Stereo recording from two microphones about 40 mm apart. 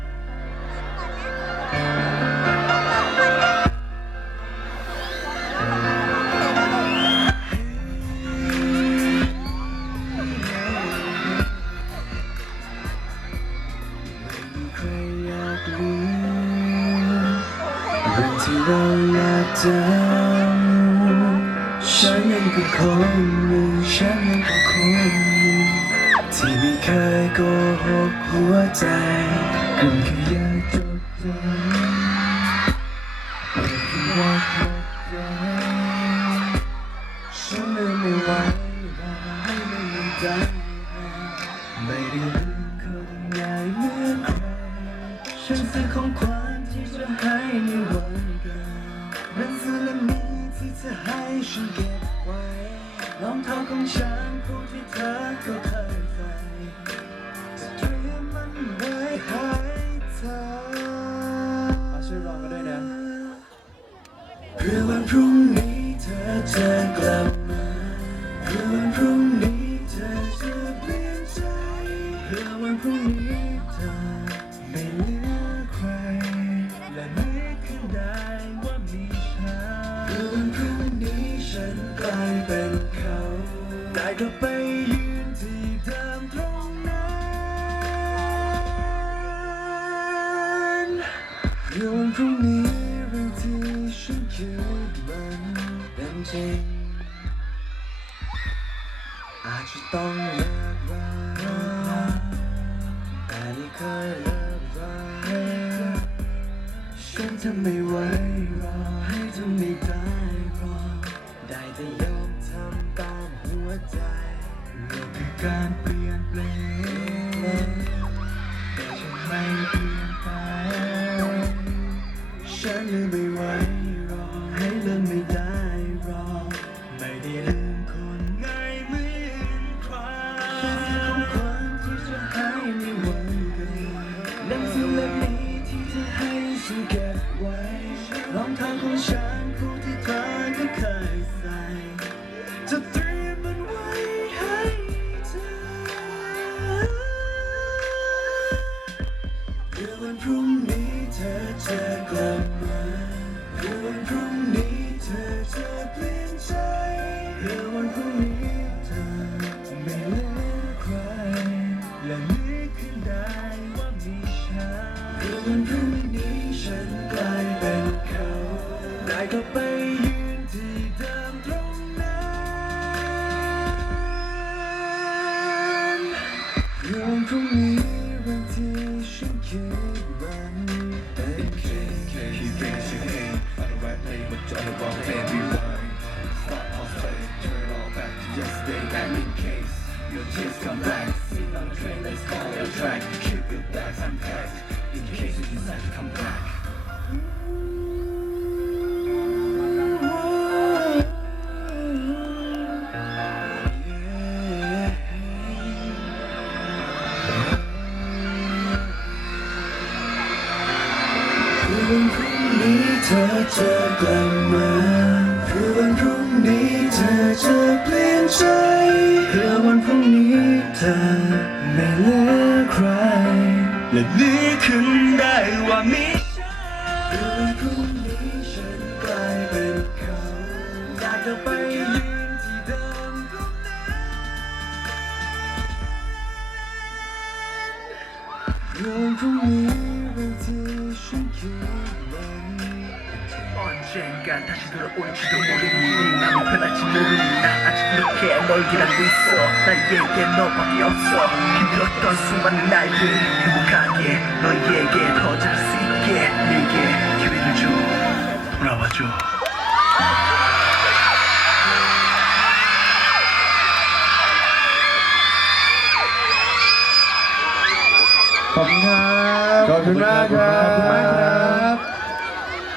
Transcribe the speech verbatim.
เรื่องที่เราอยากจำฉันยังเป็นคนหนึ่งฉันยังเป็นคนหนึ่งที่ไม่เคยโกหกหัวใจคุณแค่อยากจดจำเรื่องที่รักหมดใจฉันลืมไม่ไหวให้ไม่ลืมใจไม่ได้ลืมคนง่ายเหมือนใครฉันซื้อของขวัญที่จะให้ในวันเกิดหนังสือเล่มนี้ที่จะให้ฉันเก็บไว้รองเท้าของฉันคู่ที่เธอก็เคยใส่จะเตรียมมันไว้ให้เธอมาช่วยร้องกันด้วยนะเพื่อวันพรุ่งนี้เธอจะกลับมาเพื่อวันพรุ่งนี้เธอจะเปลี่ยนใจเพื่อวันพรุ่งนี้เธอไม่เหลือใครและนึกขึ้นได้ว่ามีฉันเพื่อวันพรุ่งนี้ฉันกลายเป็นเขาได้ก็ไปยืนที่เดิมตรงนั้นเพื่อวันพรุ่งนี้เรื่องที่ฉันคิดมันเป็นจริงอาจจะต้องเลิกราแต่ไม่เคยเลิกราฉันทำไม่ไหวรอให้เธอไม่ได้รอได้แต่ยอมทำตามหัวใจโลกคือการเปลี่ยนแปลงแต่ฉันไม่เปลี่ยนไปฉันลืมไม่ไหวรอให้ลืมไม่ได้รอไม่ได้ลืมคนง่ายเหมือนใครฉันซื้อของขวัญที่จะให้ในวันเกิดหนังสือเล่มนี้ที่จะให้ฉันเก็บไว้รองเท้าของฉันคู่ที่เธอก็เคยใส่จะเตรียมมันไว้ให้เธอเพื่อวันพรุ่งนี้เธอจะกลับมาเพื่อวันพรุ่งนี้เธอจะเปลี่ยนใจเพื่อวันพรุ่งนี้เธอไม่เหลือใครและนึกขึ้นได้ว่ามีฉันเพื่อวันพรุ่งนี้ฉันกลายเป็นเขาได้ก็ไปยืนที่เดิมตรงนั้นเพื่อวันพรุ่งนี้เรื่องที่ฉันคิดมันเป็นจริง Keep it in your hand on the right play but on the wrong play rewind Stop pause play turn it all back to yesterday back in case your tears come back sit on the train let's call it a track keep your bags unpacked in case you decide to come backวันพรุ่งนี้เธอจะกลับมาเพื่อวันพรุ่งนี้เธอจะเปลี่ยนใจเพื่อวันพรุ่งนี้เธอไม่เหลือใครและนึกขึ้นได้ว่ามีฉันเพื่อวันพรุ่งนี้ฉันกลายเป็นเขาได้ก็ไปยืนที่เดิมตรงนั้นเพื่อวันพรุ่งนี้เรื่องที่ฉันคิด언젠간 다시 돌아올지도 모르니 나는 변할지 모르니 난 아직 그렇게 널 기다리고 있어 나에게 너밖에 없어 힘들었던 수많은 날들 행복하게 너에게 더 잘할 수 있게 내게 기회를 줘 돌아와줘ขอบคุณครับขอบคุณมากครับ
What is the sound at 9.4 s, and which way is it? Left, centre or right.
Music, centre.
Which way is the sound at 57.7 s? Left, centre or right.
Centre.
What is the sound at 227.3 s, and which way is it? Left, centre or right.
Music, centre.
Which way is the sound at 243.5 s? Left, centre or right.
Centre.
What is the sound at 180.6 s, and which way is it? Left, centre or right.
Music, centre.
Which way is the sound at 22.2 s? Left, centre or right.
Centre.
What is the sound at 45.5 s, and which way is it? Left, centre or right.
Music, centre.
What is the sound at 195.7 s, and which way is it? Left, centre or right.
Music, centre.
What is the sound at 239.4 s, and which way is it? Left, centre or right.
Music, centre.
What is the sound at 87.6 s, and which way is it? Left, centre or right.
Music, centre.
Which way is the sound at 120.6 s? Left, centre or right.
Centre.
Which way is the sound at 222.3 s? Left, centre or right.
Centre.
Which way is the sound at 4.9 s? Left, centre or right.
Centre.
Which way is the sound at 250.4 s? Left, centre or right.
Centre.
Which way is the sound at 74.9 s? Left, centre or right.
Centre.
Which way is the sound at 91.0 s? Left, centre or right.
Centre.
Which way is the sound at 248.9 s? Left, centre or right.
Centre.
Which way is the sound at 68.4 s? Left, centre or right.
Centre.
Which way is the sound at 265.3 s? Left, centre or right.
Centre.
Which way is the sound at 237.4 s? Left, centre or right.
Centre.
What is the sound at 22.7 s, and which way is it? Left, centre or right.
Music, centre.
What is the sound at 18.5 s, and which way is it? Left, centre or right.
Music, centre.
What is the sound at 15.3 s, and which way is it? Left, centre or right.
Music, centre.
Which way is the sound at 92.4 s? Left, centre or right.
Centre.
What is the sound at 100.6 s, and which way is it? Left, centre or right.
Music, centre.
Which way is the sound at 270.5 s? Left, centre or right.
Centre.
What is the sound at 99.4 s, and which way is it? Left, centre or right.
Speech, centre.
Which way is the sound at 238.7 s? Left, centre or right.
Centre.